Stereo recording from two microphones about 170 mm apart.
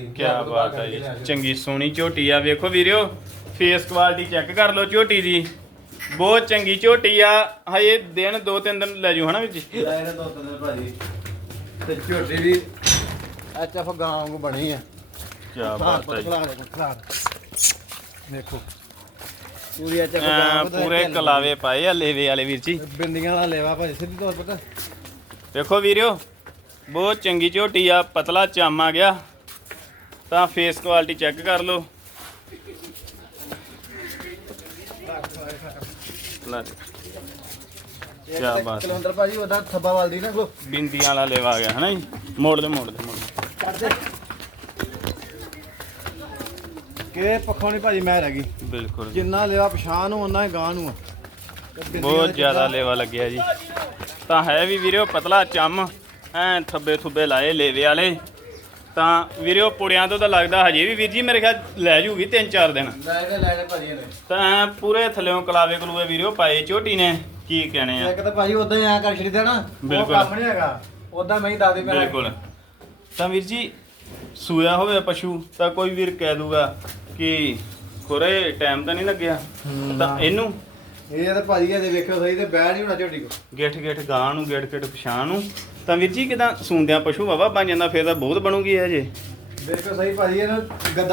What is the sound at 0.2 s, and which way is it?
A man's voice, centre (ahead or behind).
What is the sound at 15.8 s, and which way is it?
Speech, 50° left (ahead or behind).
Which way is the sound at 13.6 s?
20° left (ahead or behind).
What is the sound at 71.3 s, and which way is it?
A man's voice, 35° left (ahead or behind).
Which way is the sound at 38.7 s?
30° left (ahead or behind).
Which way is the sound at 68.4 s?
30° left (ahead or behind).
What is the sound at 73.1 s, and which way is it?
Speech, centre (ahead or behind).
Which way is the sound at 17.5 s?
65° left (ahead or behind).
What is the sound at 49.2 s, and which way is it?
Speech, 35° right (ahead or behind).